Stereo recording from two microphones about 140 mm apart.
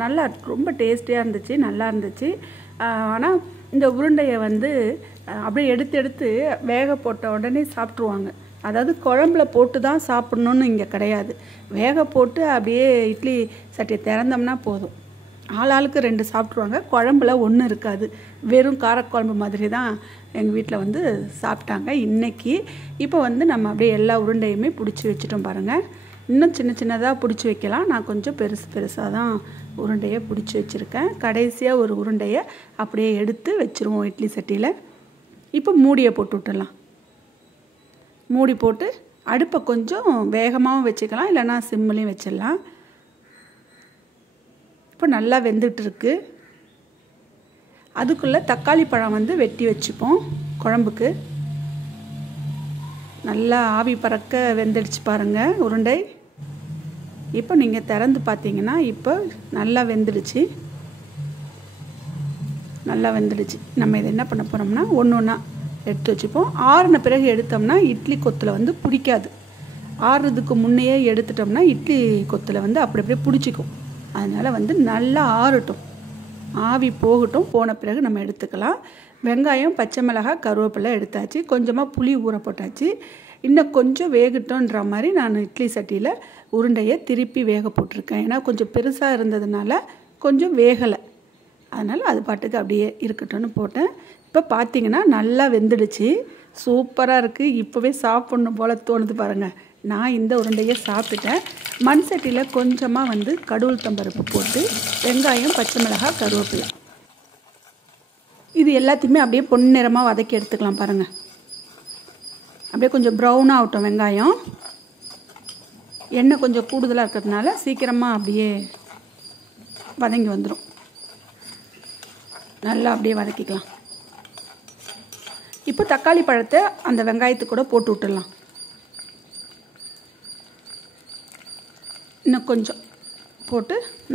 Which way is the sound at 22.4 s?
5° right (ahead or behind).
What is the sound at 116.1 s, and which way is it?
Speech, 25° right (ahead or behind).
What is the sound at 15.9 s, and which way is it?
A woman's voice, 10° right (ahead or behind).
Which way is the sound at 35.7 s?
15° right (ahead or behind).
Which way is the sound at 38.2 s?
25° right (ahead or behind).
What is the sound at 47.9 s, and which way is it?
A woman's voice, 15° right (ahead or behind).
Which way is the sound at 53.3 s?
20° right (ahead or behind).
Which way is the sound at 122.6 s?
35° right (ahead or behind).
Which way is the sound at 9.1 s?
30° right (ahead or behind).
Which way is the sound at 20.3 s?
10° right (ahead or behind).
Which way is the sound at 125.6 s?
15° right (ahead or behind).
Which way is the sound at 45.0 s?
20° right (ahead or behind).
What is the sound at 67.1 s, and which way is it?
A woman's voice, 20° right (ahead or behind).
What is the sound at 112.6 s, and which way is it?
Speech, 30° right (ahead or behind).